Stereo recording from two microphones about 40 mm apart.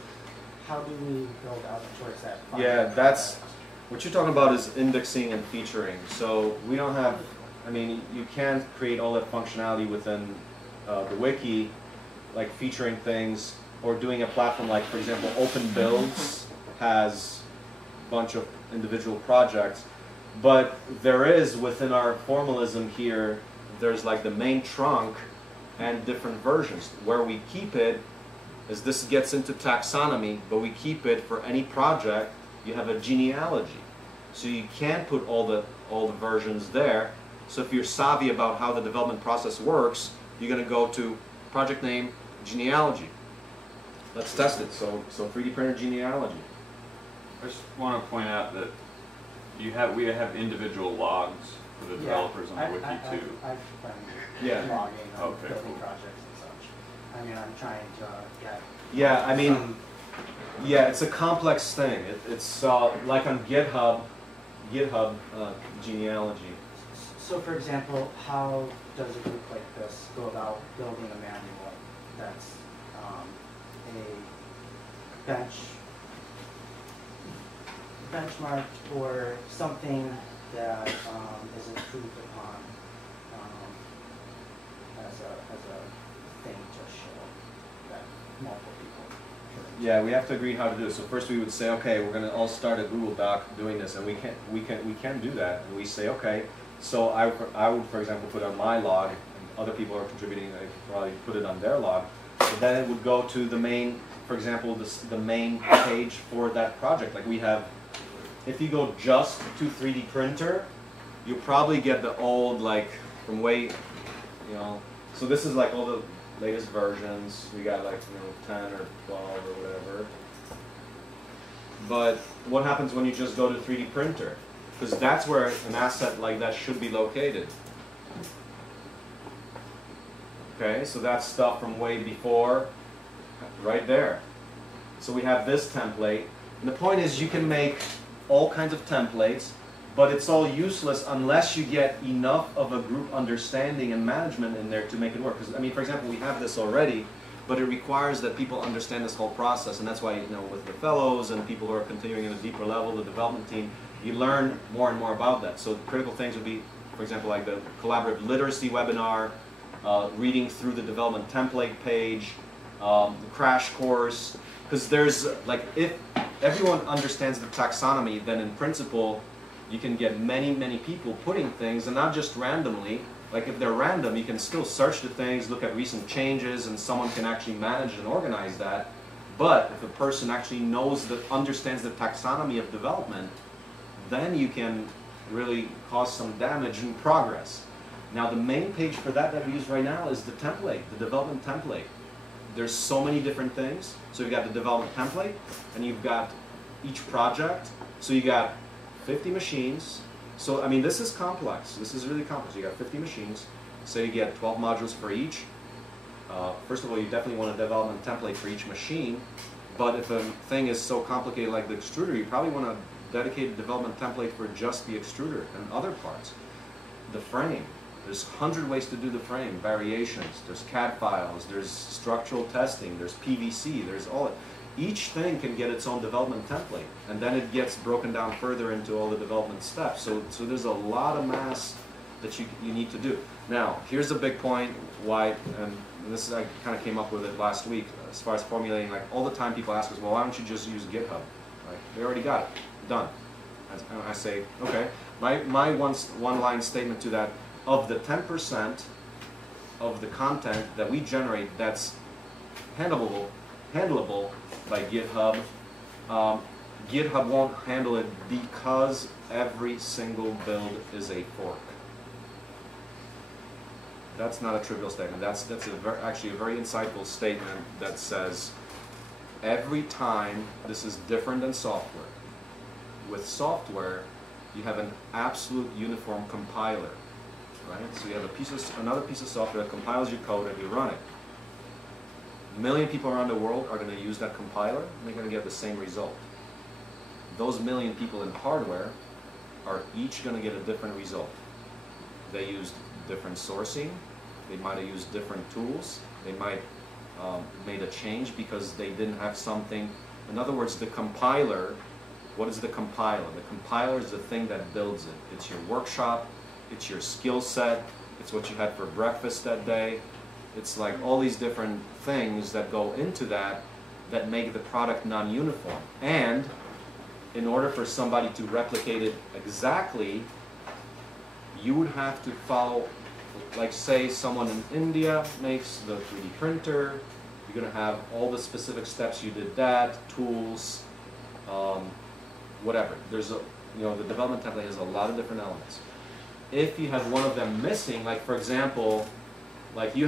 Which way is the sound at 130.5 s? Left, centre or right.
Centre.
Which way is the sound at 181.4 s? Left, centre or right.
Centre.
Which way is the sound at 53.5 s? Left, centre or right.
Centre.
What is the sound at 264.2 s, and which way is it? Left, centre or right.
Speech, centre.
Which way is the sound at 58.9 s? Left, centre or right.
Centre.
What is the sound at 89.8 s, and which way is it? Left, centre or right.
Speech, centre.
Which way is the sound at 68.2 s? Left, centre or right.
Centre.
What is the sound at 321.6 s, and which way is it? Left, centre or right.
Speech, centre.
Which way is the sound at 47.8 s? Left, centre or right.
Centre.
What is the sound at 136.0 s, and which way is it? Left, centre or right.
Speech, centre.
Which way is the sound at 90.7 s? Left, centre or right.
Centre.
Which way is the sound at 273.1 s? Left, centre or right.
Centre.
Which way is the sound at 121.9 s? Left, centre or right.
Centre.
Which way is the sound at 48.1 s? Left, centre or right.
Right.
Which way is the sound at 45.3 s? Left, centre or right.
Centre.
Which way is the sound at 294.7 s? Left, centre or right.
Centre.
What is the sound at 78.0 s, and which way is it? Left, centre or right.
Speech, centre.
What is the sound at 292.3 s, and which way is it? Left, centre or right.
Speech, centre.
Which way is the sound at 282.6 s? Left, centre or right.
Centre.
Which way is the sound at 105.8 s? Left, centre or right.
Centre.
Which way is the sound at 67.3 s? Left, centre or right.
Centre.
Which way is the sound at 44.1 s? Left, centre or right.
Centre.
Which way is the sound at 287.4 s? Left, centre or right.
Centre.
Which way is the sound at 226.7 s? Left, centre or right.
Centre.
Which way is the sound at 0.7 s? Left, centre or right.
Left.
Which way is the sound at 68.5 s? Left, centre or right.
Centre.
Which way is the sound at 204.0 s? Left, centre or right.
Centre.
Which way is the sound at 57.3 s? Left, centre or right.
Centre.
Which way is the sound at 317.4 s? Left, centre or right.
Centre.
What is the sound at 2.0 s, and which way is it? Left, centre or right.
Speech, centre.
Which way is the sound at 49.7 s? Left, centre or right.
Right.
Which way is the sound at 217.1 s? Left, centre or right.
Centre.